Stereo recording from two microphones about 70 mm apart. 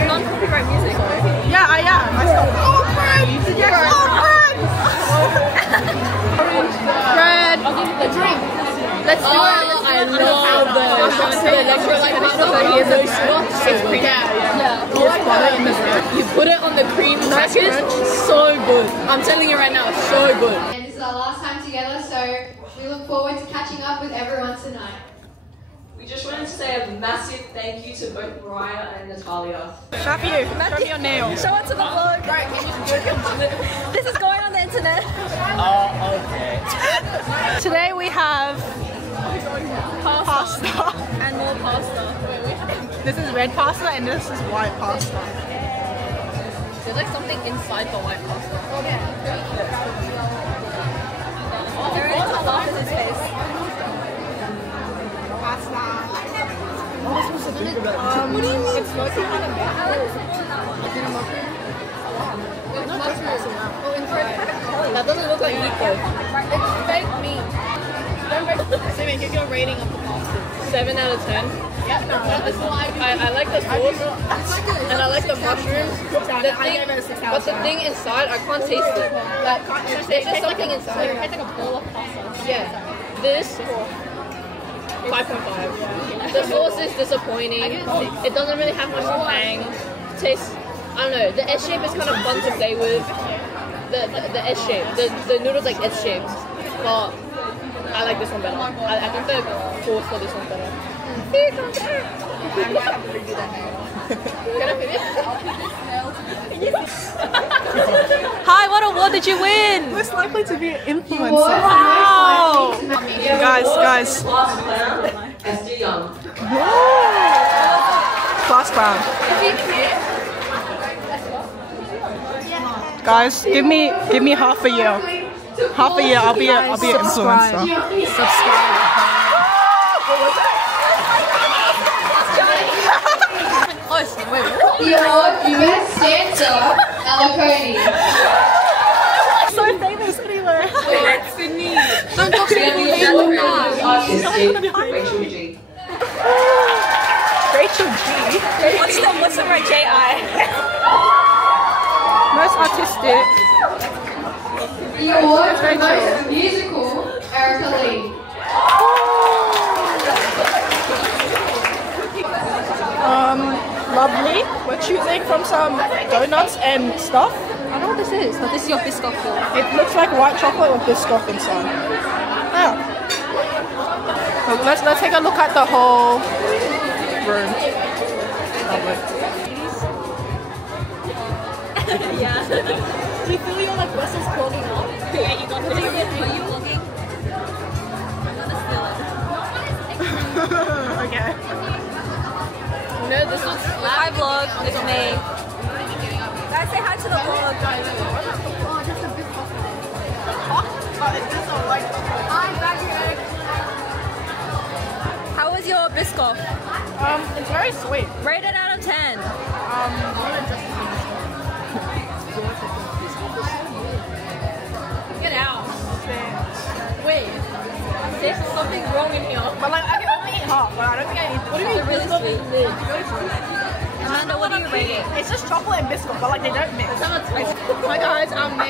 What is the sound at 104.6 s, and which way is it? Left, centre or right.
Speech, centre.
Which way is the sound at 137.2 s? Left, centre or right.
Right.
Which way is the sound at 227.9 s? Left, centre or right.
Centre.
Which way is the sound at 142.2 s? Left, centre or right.
Centre.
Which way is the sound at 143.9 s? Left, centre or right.
Centre.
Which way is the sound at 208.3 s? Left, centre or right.
Left.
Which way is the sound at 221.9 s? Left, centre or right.
Left.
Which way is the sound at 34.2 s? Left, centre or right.
Right.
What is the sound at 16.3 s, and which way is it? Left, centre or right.
Speech, right.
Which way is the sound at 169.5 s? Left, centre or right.
Centre.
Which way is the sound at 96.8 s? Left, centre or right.
Left.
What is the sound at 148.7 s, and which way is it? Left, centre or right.
Speech, right.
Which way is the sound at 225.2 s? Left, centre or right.
Centre.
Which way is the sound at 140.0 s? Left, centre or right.
Right.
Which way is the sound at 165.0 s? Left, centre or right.
Centre.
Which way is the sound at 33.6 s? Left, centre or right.
Right.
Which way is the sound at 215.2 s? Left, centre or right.
Right.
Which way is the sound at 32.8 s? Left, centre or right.
Left.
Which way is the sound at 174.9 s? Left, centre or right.
Centre.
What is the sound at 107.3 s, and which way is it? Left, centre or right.
Speech, centre.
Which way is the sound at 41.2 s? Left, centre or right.
Right.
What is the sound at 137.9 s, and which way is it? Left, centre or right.
Chuckle, centre.